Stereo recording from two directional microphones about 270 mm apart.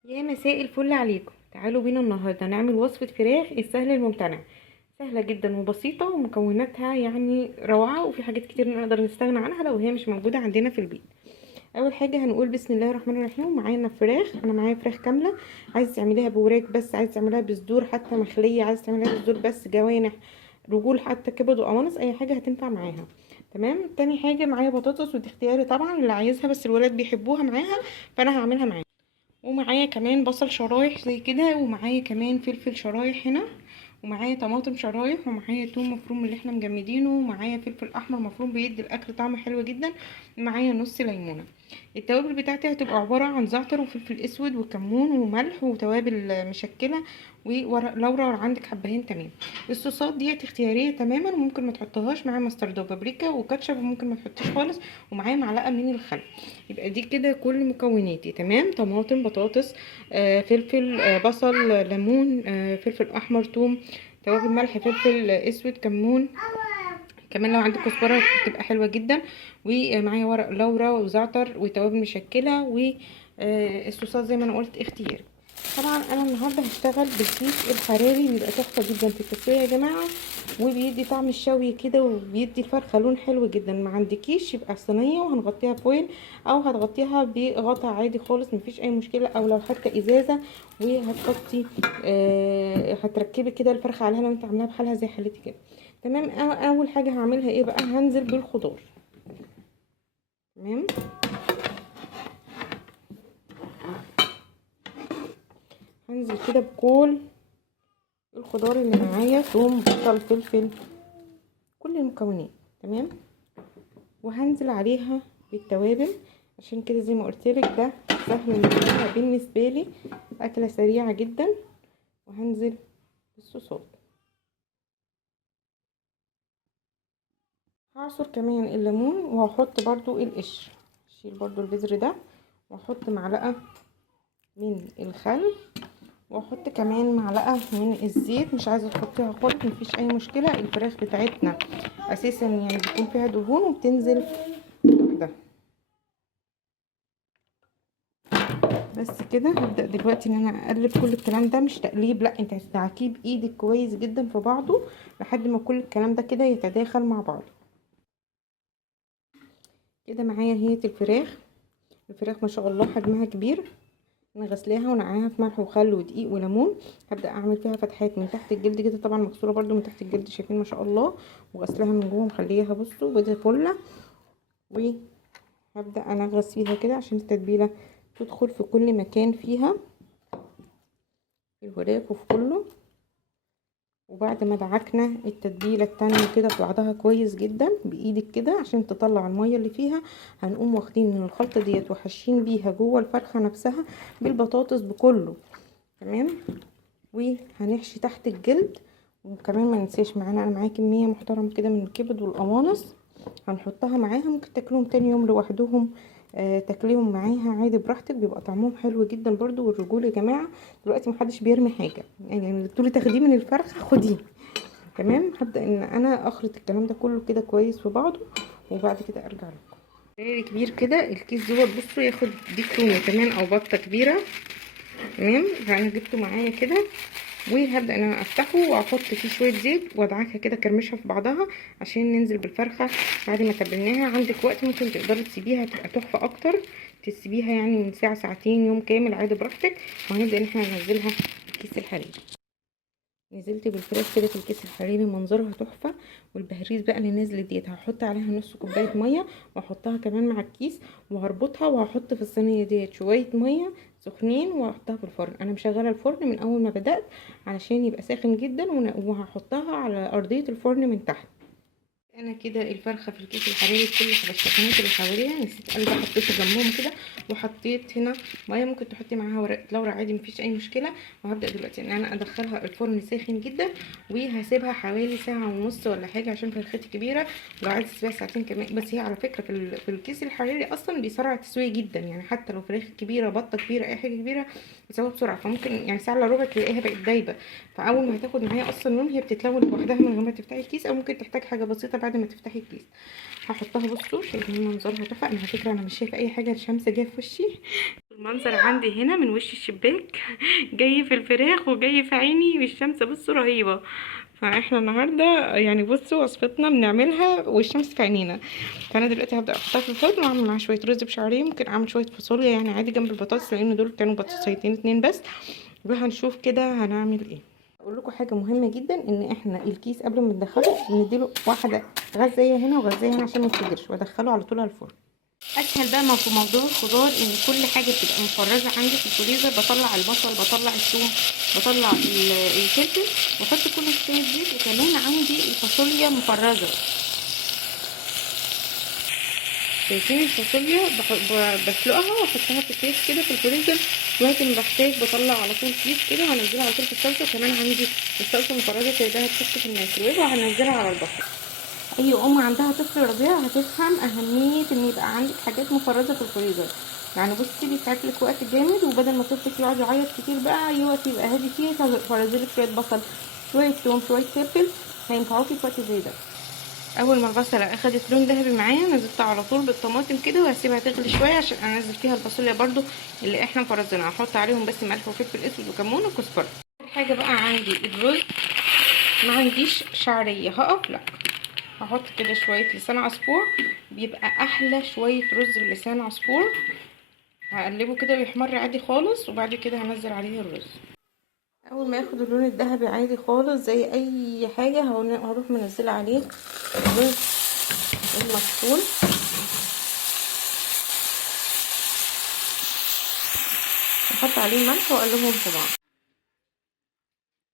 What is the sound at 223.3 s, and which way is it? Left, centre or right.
Speech, left.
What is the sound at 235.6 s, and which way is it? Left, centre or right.
Speech, left.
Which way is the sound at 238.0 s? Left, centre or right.
Centre.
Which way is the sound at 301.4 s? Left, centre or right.
Left.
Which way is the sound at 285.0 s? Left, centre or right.
Left.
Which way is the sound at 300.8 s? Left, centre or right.
Left.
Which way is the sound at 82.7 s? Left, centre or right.
Left.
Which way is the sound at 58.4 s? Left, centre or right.
Centre.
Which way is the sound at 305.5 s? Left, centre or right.
Left.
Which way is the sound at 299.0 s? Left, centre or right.
Left.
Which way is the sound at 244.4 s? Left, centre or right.
Centre.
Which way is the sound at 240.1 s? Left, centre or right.
Centre.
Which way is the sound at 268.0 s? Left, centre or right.
Left.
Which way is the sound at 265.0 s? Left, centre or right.
Left.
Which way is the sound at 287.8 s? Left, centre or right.
Left.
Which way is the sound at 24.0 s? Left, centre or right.
Left.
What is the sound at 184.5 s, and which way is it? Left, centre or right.
Speech, left.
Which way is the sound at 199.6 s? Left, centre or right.
Left.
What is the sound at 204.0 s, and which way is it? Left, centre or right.
A woman's voice, left.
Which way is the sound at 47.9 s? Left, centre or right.
Left.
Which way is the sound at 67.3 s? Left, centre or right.
Centre.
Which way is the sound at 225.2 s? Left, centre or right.
Left.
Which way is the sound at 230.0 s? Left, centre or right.
Centre.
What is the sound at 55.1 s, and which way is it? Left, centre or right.
Speech, left.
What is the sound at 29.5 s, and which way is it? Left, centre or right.
Speech, left.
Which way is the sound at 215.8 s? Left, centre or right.
Left.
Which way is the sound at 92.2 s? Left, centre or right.
Left.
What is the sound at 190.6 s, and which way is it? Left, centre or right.
Speech, left.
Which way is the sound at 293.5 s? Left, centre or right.
Left.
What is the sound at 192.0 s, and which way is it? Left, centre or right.
A woman's voice, centre.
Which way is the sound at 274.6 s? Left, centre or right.
Left.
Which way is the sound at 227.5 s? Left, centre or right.
Centre.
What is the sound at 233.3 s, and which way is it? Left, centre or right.
Speech, left.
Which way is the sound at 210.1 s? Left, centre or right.
Centre.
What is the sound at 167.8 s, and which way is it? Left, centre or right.
Speech, left.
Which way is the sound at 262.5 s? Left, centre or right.
Left.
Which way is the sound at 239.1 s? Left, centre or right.
Centre.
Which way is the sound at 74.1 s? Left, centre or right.
Left.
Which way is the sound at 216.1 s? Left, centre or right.
Left.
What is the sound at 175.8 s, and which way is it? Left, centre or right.
Speech, left.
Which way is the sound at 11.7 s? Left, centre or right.
Centre.